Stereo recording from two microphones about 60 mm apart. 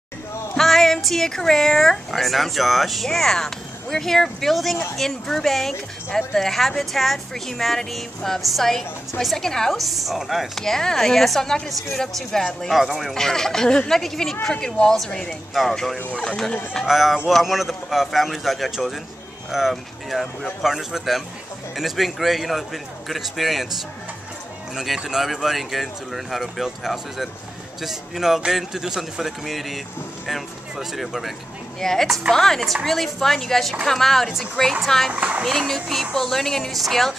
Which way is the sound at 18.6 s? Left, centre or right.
Centre.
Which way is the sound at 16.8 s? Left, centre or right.
Centre.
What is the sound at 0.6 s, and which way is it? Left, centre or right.
Speech, centre.